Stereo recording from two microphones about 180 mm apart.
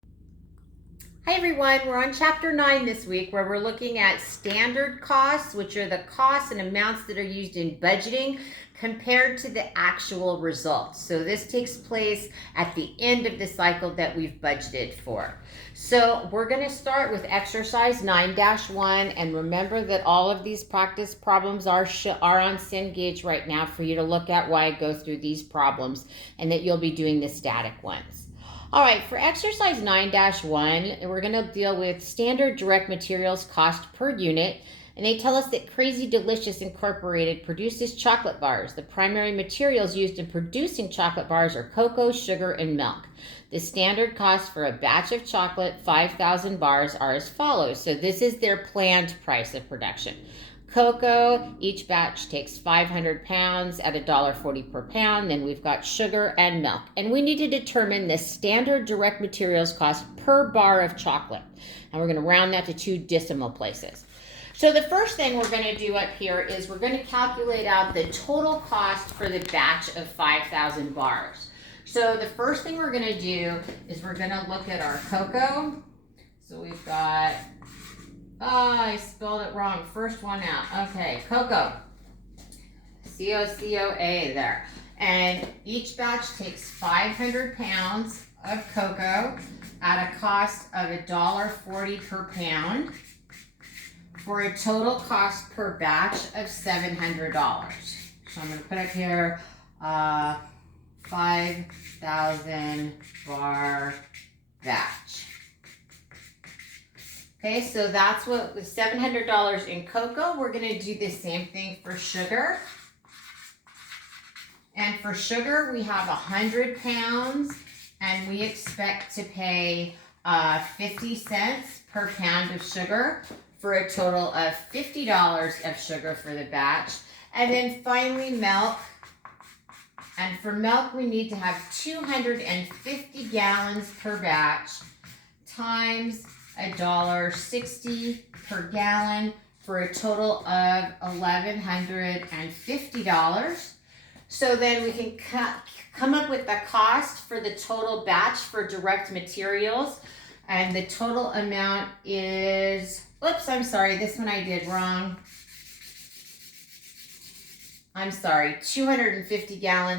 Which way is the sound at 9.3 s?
25° right (ahead or behind).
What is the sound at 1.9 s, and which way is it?
A woman's voice, 10° right (ahead or behind).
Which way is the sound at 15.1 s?
20° right (ahead or behind).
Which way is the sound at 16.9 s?
10° right (ahead or behind).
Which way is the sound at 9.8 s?
5° right (ahead or behind).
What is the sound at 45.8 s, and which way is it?
Speech, 25° right (ahead or behind).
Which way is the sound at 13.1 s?
5° right (ahead or behind).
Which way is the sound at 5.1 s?
5° right (ahead or behind).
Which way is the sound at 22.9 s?
30° right (ahead or behind).